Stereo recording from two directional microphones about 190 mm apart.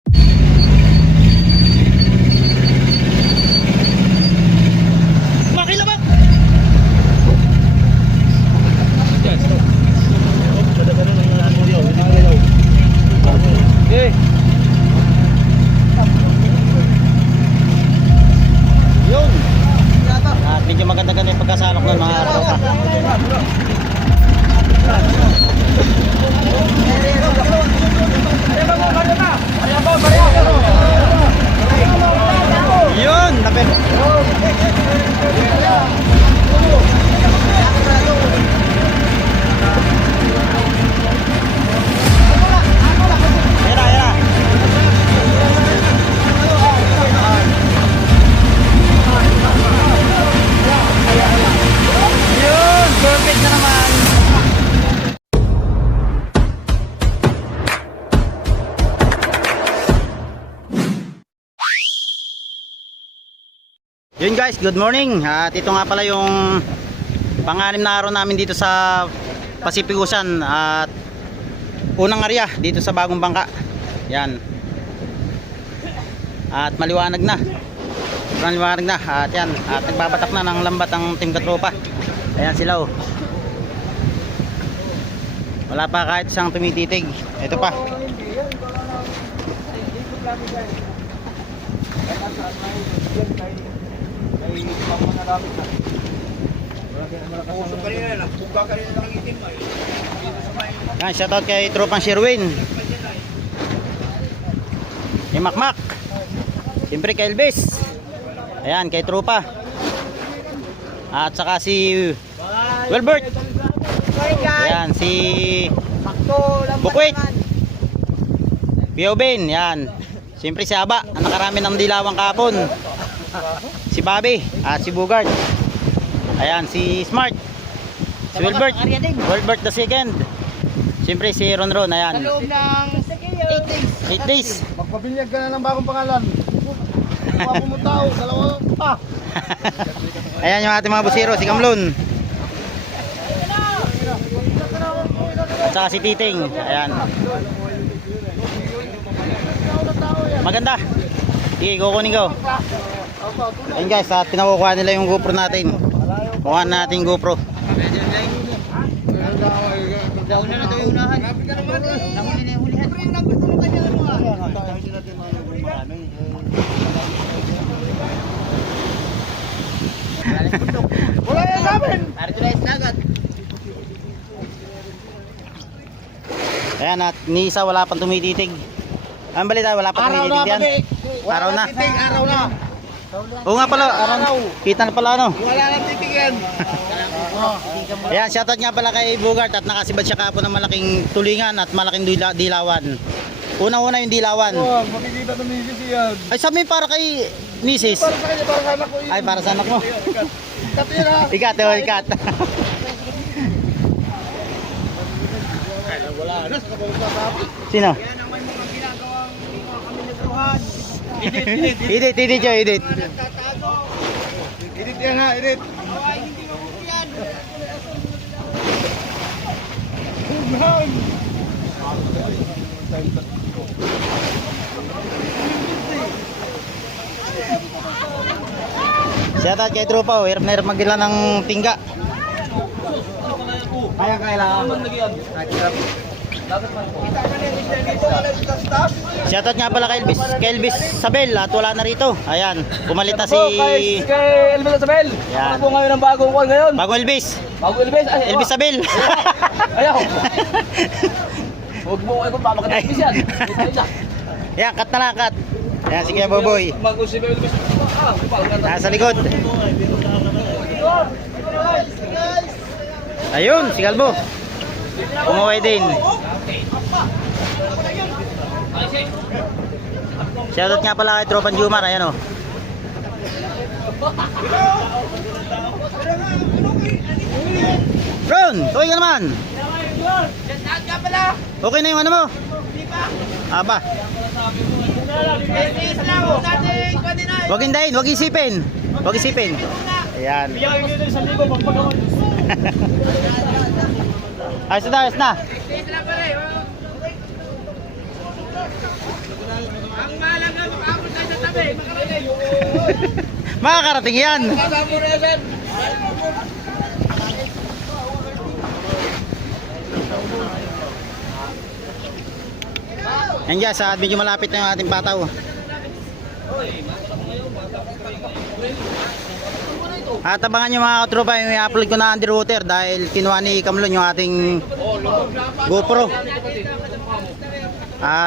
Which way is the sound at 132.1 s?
50° right (ahead or behind).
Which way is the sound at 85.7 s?
5° left (ahead or behind).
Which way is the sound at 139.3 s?
5° right (ahead or behind).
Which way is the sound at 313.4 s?
15° right (ahead or behind).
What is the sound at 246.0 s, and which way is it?
Speech, 5° left (ahead or behind).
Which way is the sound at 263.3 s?
10° left (ahead or behind).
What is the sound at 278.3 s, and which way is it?
Speech, 20° right (ahead or behind).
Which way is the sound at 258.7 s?
10° right (ahead or behind).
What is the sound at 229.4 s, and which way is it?
Speech, 15° right (ahead or behind).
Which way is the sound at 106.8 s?
10° right (ahead or behind).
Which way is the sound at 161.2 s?
45° left (ahead or behind).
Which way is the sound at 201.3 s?
10° right (ahead or behind).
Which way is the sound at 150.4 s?
10° right (ahead or behind).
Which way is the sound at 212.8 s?
45° left (ahead or behind).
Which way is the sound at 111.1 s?
5° right (ahead or behind).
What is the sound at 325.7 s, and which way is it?
Speech, 25° right (ahead or behind).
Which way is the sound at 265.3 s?
5° left (ahead or behind).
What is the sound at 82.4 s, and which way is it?
Speech, 10° left (ahead or behind).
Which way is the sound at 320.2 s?
10° right (ahead or behind).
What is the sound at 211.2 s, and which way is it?
Speech, 15° right (ahead or behind).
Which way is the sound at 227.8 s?
30° left (ahead or behind).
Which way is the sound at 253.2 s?
5° right (ahead or behind).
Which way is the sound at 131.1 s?
10° right (ahead or behind).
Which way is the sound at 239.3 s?
10° right (ahead or behind).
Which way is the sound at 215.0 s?
50° left (ahead or behind).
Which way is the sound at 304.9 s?
55° left (ahead or behind).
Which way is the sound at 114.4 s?
5° right (ahead or behind).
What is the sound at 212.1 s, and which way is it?
Speech, 5° left (ahead or behind).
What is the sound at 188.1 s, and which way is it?
Speech, 15° right (ahead or behind).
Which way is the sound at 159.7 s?
60° left (ahead or behind).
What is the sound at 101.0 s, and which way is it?
Speech, 10° right (ahead or behind).